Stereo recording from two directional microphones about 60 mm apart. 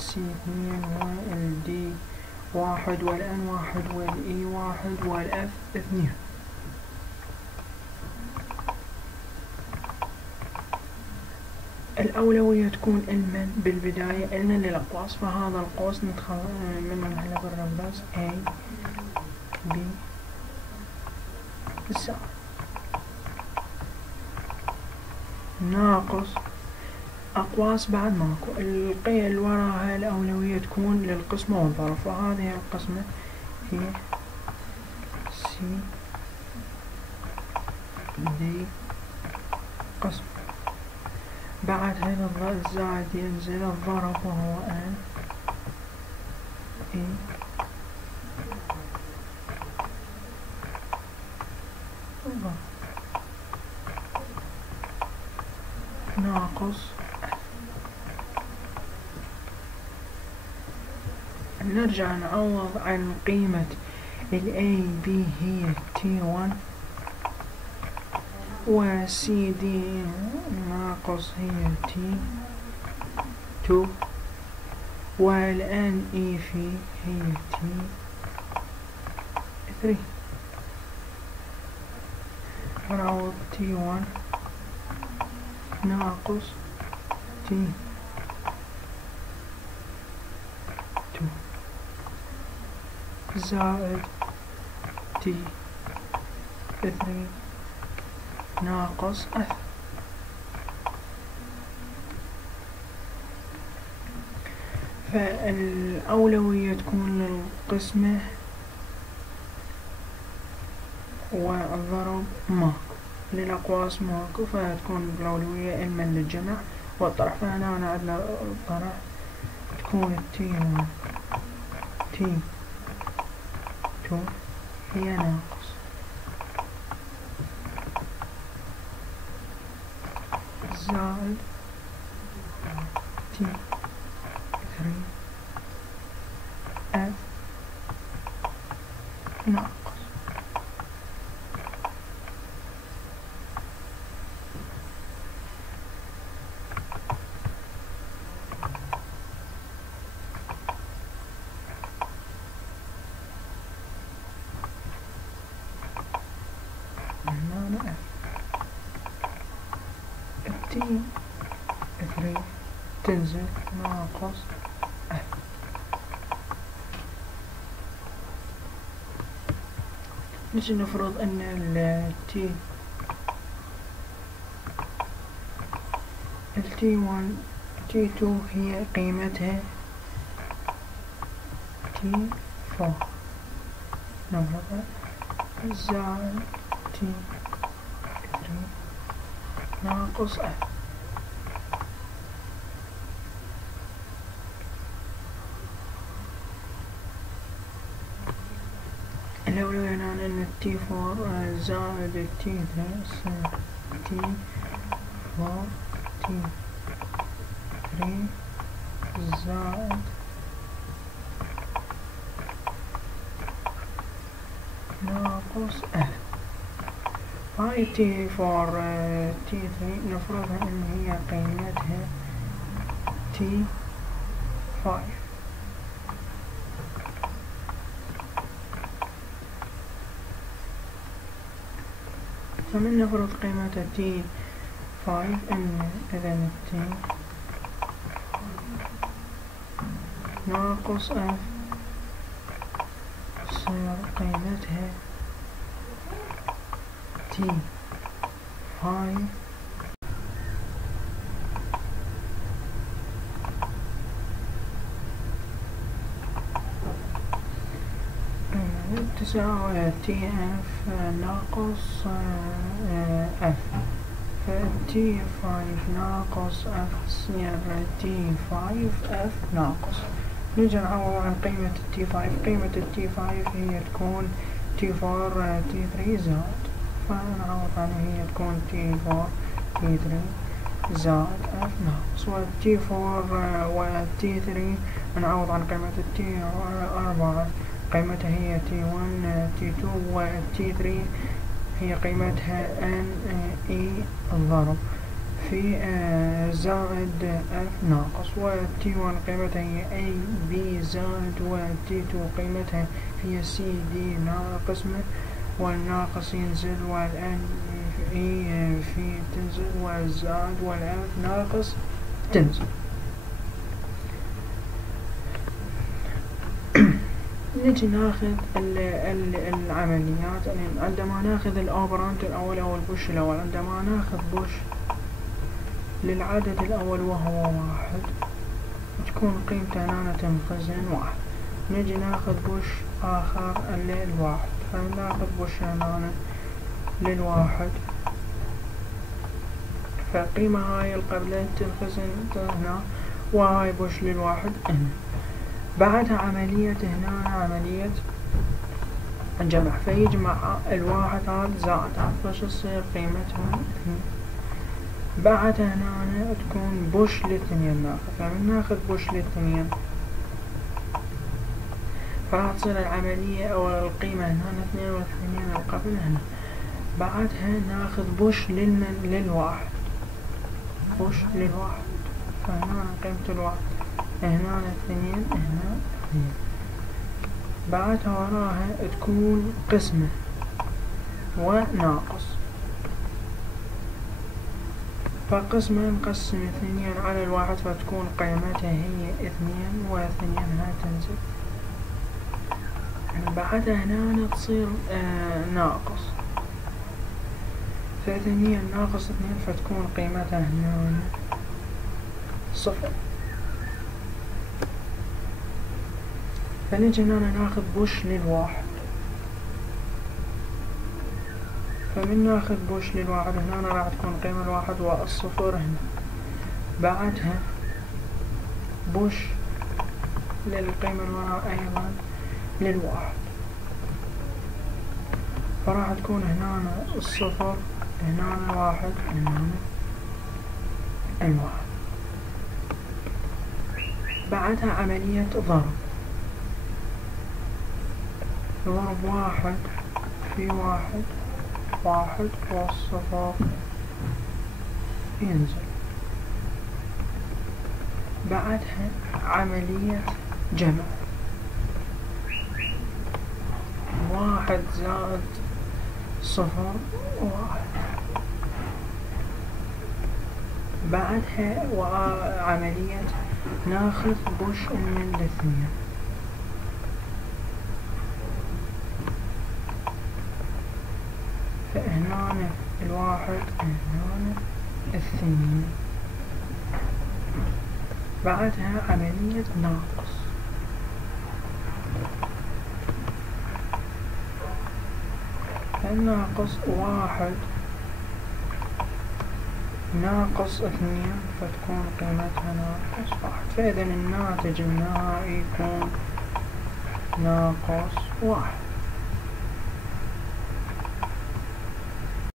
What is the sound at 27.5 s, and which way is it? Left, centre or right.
Speech, centre.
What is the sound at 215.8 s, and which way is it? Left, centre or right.
Speech, centre.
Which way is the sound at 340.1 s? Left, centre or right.
Centre.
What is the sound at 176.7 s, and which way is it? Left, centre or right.
A woman's voice, centre.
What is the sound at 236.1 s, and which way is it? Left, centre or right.
Speech, right.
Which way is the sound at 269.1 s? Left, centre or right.
Centre.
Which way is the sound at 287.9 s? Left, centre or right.
Centre.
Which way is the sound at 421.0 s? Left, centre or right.
Centre.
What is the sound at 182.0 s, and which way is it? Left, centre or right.
Speech, centre.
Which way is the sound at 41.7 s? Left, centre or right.
Centre.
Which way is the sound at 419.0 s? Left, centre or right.
Centre.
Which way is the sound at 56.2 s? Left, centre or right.
Centre.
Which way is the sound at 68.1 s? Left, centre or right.
Centre.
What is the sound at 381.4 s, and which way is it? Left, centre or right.
Speech, centre.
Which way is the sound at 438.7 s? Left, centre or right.
Centre.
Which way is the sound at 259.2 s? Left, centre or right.
Centre.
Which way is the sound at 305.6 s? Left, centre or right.
Centre.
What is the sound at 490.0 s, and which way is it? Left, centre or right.
Speech, centre.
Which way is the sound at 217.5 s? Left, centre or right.
Centre.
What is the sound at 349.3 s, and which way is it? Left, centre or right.
Speech, centre.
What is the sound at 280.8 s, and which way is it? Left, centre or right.
Speech, centre.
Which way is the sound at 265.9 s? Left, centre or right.
Centre.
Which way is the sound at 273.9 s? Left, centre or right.
Centre.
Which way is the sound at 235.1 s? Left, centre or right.
Centre.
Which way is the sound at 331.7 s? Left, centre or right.
Centre.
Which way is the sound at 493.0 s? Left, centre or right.
Centre.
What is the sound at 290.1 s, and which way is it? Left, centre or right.
Speech, centre.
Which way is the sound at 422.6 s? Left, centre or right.
Centre.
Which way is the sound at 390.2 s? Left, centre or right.
Centre.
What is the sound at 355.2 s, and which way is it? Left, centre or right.
Speech, centre.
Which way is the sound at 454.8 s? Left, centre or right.
Centre.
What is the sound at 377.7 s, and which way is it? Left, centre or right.
Speech, centre.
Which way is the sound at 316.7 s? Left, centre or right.
Centre.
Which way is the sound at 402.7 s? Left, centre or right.
Centre.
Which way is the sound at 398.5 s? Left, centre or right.
Centre.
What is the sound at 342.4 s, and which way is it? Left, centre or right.
Speech, centre.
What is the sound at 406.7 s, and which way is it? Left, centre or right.
Speech, centre.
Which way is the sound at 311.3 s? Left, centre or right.
Centre.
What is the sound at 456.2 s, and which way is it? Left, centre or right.
Speech, centre.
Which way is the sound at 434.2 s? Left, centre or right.
Centre.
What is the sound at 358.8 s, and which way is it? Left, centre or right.
Speech, centre.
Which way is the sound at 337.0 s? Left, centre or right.
Centre.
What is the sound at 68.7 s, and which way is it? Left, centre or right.
A woman's voice, centre.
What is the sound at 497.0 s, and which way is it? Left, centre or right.
Speech, centre.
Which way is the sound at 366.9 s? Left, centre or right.
Centre.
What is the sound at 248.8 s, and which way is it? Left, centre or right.
Speech, centre.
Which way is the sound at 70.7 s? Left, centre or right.
Centre.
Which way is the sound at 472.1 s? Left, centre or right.
Centre.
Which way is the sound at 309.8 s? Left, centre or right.
Centre.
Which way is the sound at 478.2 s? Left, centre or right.
Right.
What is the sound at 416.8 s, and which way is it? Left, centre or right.
Speech, centre.